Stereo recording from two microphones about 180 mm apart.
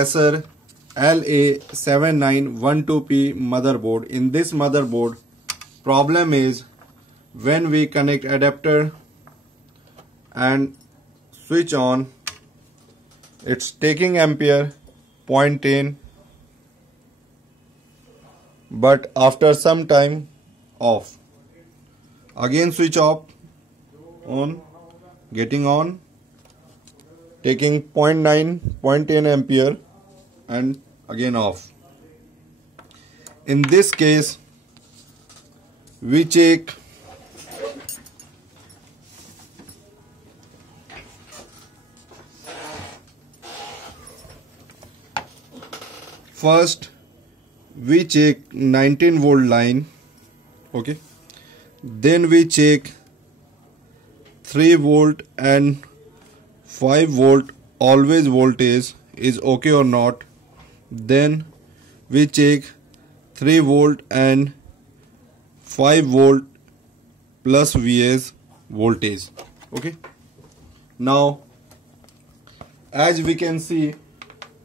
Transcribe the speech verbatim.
Acer L A seven nine one two P motherboard. In this motherboard, problem is when we connect adapter and switch on, it's taking ampere zero point one zero, but after some time off. Again switch off, on, getting on, taking zero point nine, zero point one zero ampere and again off. In this case, we check first we check nineteen volt line, okay, then we check three volt and five volt always voltage is okay or not, then we check three volt and five volt plus V S voltage, okay. Now as we can see,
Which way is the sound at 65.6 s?
45° right (ahead or behind).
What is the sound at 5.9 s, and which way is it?
Speech, 30° right (ahead or behind).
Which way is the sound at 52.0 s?
50° right (ahead or behind).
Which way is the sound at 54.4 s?
50° right (ahead or behind).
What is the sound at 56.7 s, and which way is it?
Speech, 50° right (ahead or behind).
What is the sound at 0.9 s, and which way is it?
Speech, 20° right (ahead or behind).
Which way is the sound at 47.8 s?
55° right (ahead or behind).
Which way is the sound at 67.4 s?
45° right (ahead or behind).